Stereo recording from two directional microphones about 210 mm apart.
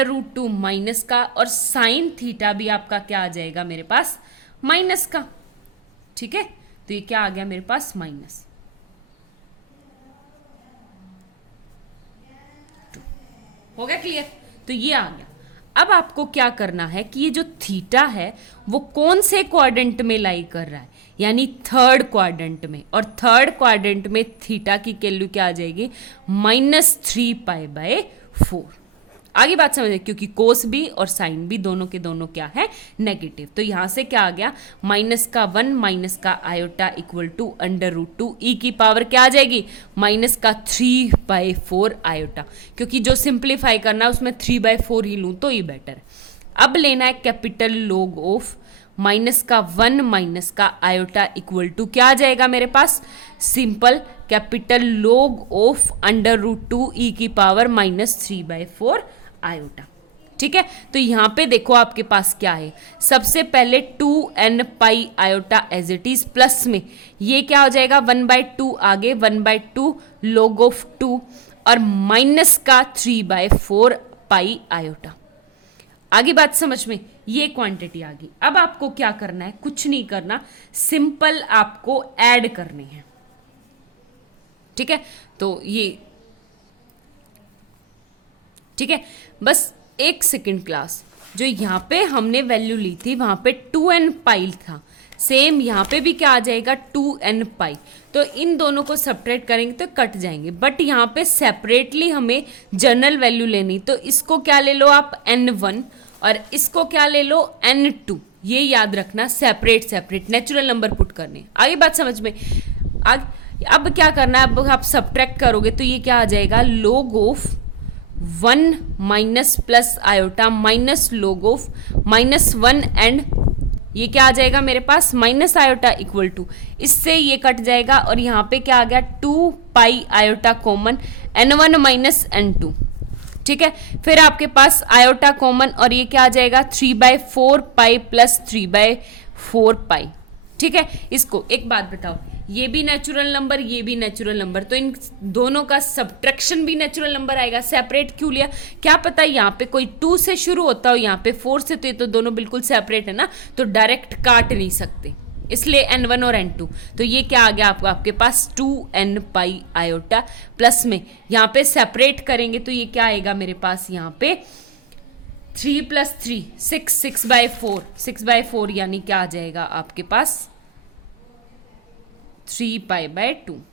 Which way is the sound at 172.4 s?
50° right (ahead or behind).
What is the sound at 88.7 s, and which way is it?
A woman's voice, 50° right (ahead or behind).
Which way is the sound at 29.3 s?
50° right (ahead or behind).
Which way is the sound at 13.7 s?
45° right (ahead or behind).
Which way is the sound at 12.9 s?
50° right (ahead or behind).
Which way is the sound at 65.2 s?
50° right (ahead or behind).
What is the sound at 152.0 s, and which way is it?
A woman's voice, 45° right (ahead or behind).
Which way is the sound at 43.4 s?
50° right (ahead or behind).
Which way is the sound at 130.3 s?
45° right (ahead or behind).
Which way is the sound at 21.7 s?
50° right (ahead or behind).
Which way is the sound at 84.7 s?
50° right (ahead or behind).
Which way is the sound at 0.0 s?
50° right (ahead or behind).